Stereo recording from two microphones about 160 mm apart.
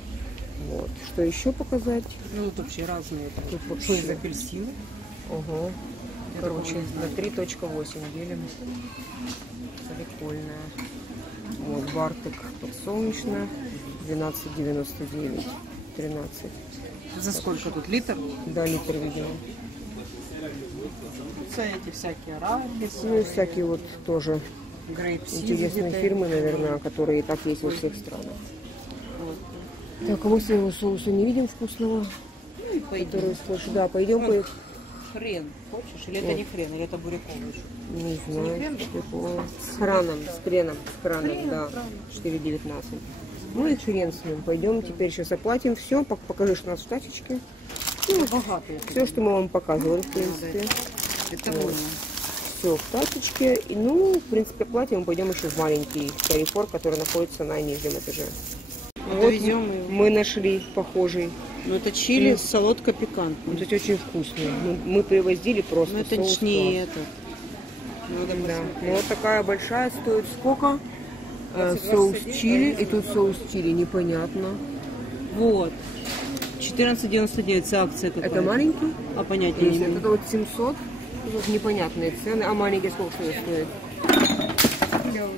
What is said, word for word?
Вот. Что еще показать? Ну, тут вообще разные. Тут вообще из апельсина. Ого. Короче, на три точка восемь делим. Прикольная. Вот, Бартик подсолнечная. двенадцать девяносто девять. тринадцать. За сколько тут? Литр? Да, литр видела. Эти всякие арахис. Ну и всякие вот тоже интересные фирмы, наверное, которые и так есть во всех странах. Вот. Так, мы своего соуса не видим вкусного. Ну и пойдем. Да, пойдем по их. Хрен хочешь? Или это не хрен, или это буряковый? Не знаю. С храном, с хреном, с храном, хрен, да. четыре девятнадцать. Ну и хрен с ним. Пойдем теперь сейчас оплатим все. Покажешь нас в тачечке. Ну, все, что мы вам показывали, в принципе. Вот. Все в тачечке. И, ну, в принципе, оплатим. Мы пойдем еще в маленький Carrefour, который находится на нижнем этаже. Вот мы, мы нашли похожий. Ну, это чили с солодка пикантный. Это очень вкусно. Мы, мы привозили просто. Ну, это не этот. Да. Ну, вот такая большая стоит сколько? Э, соус чили. И тут соус чили, непонятно. Вот. четырнадцать девяносто девять, акция какая-то. Это маленький? А понятия не имею. Это вот семьсот. Тут непонятные цены. А маленький сколько стоит?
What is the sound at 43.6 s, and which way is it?
Speech, 15° left (ahead or behind).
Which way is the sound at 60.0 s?
5° left (ahead or behind).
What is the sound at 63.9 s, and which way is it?
Speech, 10° right (ahead or behind).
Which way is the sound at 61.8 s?
65° left (ahead or behind).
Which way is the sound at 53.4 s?
20° left (ahead or behind).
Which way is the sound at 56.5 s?
15° left (ahead or behind).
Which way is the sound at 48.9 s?
15° left (ahead or behind).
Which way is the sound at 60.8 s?
10° right (ahead or behind).